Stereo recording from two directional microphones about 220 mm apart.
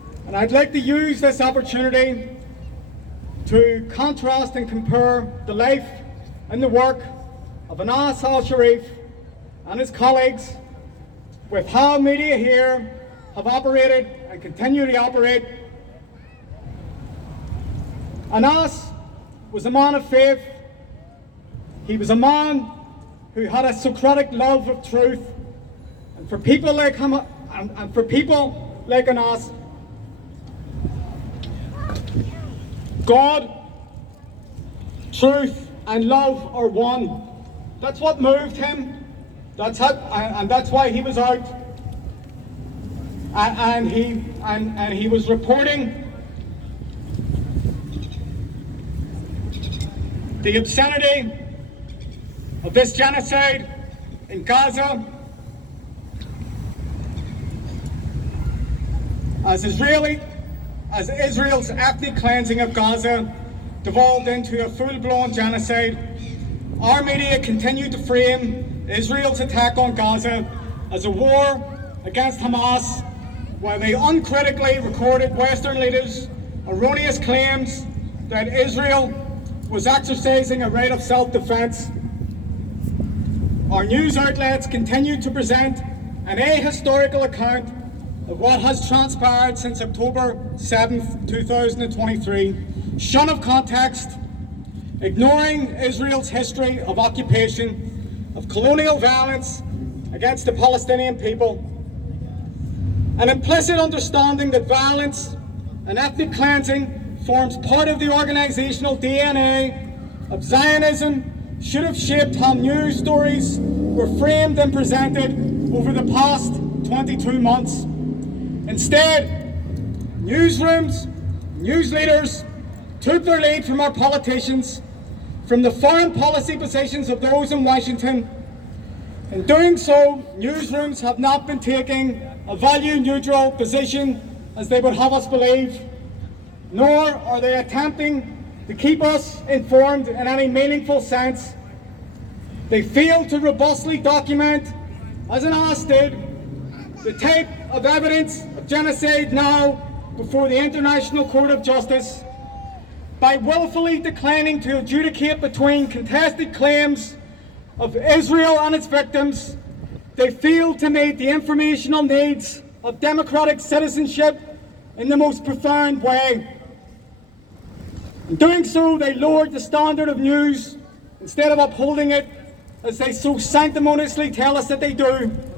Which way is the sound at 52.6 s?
40° right (ahead or behind).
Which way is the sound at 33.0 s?
35° left (ahead or behind).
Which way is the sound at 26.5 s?
50° left (ahead or behind).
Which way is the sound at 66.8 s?
40° right (ahead or behind).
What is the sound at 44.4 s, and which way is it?
A man's voice, 25° right (ahead or behind).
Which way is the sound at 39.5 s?
10° left (ahead or behind).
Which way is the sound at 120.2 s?
50° right (ahead or behind).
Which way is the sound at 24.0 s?
50° left (ahead or behind).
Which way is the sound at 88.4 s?
50° right (ahead or behind).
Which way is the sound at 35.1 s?
25° left (ahead or behind).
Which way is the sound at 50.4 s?
40° right (ahead or behind).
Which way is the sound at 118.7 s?
35° right (ahead or behind).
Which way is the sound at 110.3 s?
50° right (ahead or behind).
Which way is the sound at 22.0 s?
50° left (ahead or behind).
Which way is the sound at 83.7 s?
40° right (ahead or behind).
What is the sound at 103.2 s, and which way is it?
Speech, 45° right (ahead or behind).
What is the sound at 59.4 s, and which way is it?
A man's voice, 40° right (ahead or behind).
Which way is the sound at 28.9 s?
55° left (ahead or behind).